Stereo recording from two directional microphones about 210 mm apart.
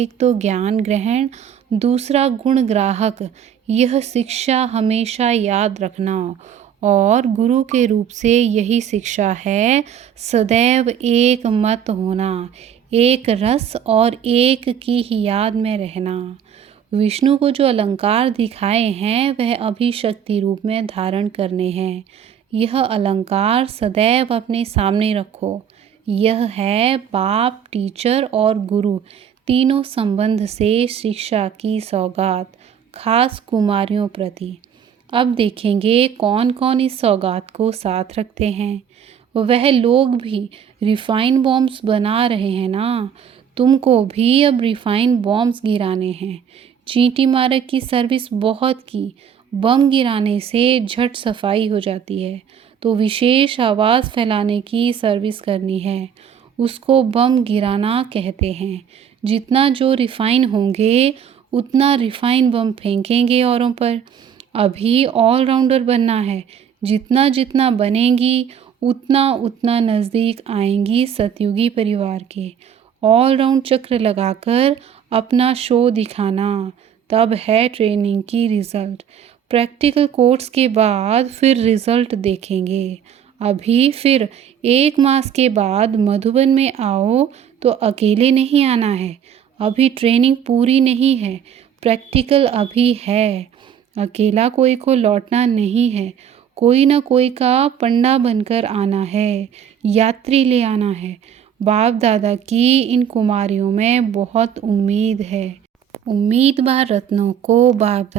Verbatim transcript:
एक तो ज्ञान ग्रहण, दूसरा गुण ग्राहक। यह शिक्षा हमेशा याद रखना और गुरु के रूप से यही शिक्षा है, सदैव एक मत होना, एक रस और एक की ही याद में रहना। विष्णु को जो अलंकार दिखाए हैं वह अभी शक्ति रूप में धारण करने हैं। यह अलंकार सदैव अपने सामने रखो। यह है बाप, टीचर और गुरु तीनों संबंध से शिक्षा की सौगात, खास कुमारियों प्रति। अब देखेंगे कौन कौन इस सौगात को साथ रखते हैं। वह लोग भी रिफाइन बॉम्ब्स बना रहे हैं ना, तुमको भी अब रिफाइन बॉम्ब्स गिराने हैं। चींटी मारक की सर्विस बहुत की, बम गिराने से झट सफाई हो जाती है, तो विशेष आवाज़ फैलाने की सर्विस करनी है, उसको बम गिराना कहते हैं। जितना जो रिफाइन होंगे उतना रिफाइन बम फेंकेंगे औरों पर। अभी ऑलराउंडर बनना है, जितना जितना बनेंगी उतना उतना नज़दीक आएंगी सतयुगी परिवार के। ऑलराउंड चक्र लगाकर अपना शो दिखाना, तब है ट्रेनिंग की रिज़ल्ट। प्रैक्टिकल कोर्स के बाद फिर रिज़ल्ट देखेंगे। अभी फिर एक मास के बाद मधुबन में आओ तो अकेले नहीं आना है, अभी ट्रेनिंग पूरी नहीं है, प्रैक्टिकल अभी है। अकेला कोई को लौटना नहीं है, कोई ना कोई का पंडा बनकर आना है, यात्री ले आना है। बाप दादा की इन कुमारियों में बहुत उम्मीद है। उम्मीद बा रत्नों को बाप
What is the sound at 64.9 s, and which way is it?
Speech, 25° right (ahead or behind).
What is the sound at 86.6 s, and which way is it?
A woman's voice, 30° right (ahead or behind).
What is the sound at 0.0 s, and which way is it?
A woman's voice, 30° right (ahead or behind).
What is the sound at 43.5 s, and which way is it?
Speech, 20° right (ahead or behind).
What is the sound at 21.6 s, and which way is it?
A woman's voice, 30° right (ahead or behind).